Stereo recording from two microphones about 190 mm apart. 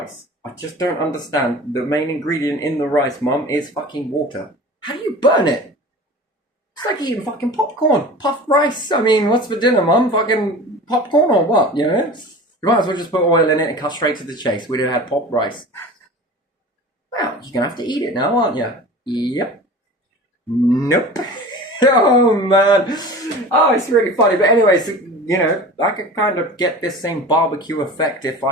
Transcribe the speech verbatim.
I just don't understand. The main ingredient in the rice, Mum, is fucking water. How do you burn it? It's like eating fucking popcorn. Puffed rice. I mean, what's for dinner, Mum? Fucking popcorn or what, you know? You might as well just put oil in it and cut straight to the chase. We'd have had pop rice. Well, you're gonna have to eat it now, aren't you? Yep. Nope. Oh, man. Oh, it's really funny. But anyways, you know, I could kind of get this same barbecue effect if I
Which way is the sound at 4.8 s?
25° left (ahead or behind).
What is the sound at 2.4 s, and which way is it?
Speech, 20° left (ahead or behind).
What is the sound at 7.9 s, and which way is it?
Speech, 20° left (ahead or behind).